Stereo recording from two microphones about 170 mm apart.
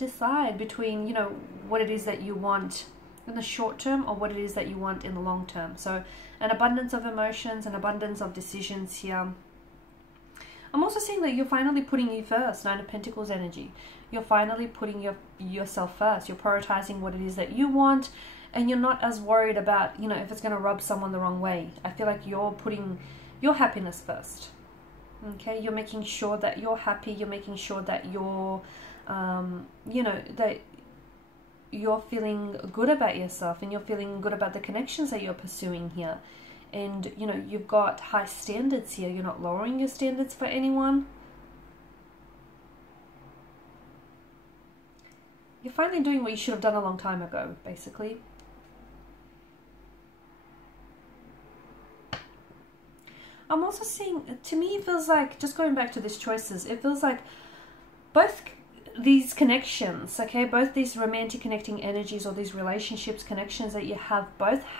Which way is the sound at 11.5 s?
40° right (ahead or behind).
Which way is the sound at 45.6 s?
35° right (ahead or behind).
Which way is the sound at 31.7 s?
35° right (ahead or behind).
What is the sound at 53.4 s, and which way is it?
Speech, 40° right (ahead or behind).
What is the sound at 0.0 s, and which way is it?
A woman's voice, 40° right (ahead or behind).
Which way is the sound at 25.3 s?
35° right (ahead or behind).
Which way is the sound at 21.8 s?
35° right (ahead or behind).